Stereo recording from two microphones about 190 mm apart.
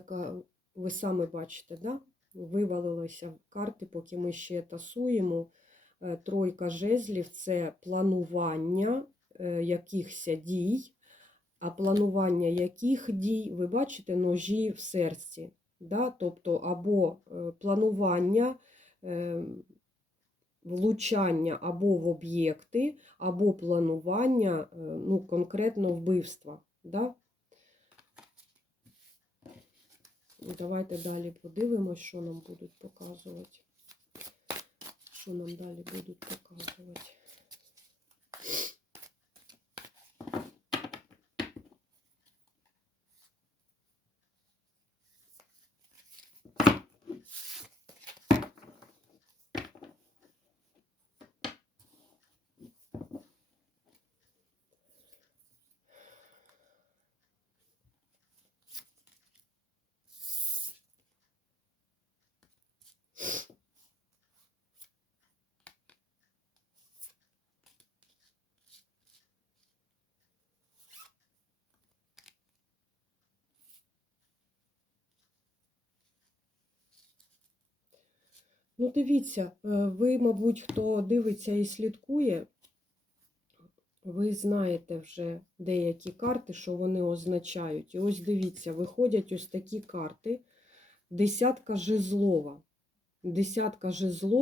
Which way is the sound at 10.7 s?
40° right (ahead or behind).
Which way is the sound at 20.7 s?
35° right (ahead or behind).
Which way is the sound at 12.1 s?
40° right (ahead or behind).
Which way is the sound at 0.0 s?
40° right (ahead or behind).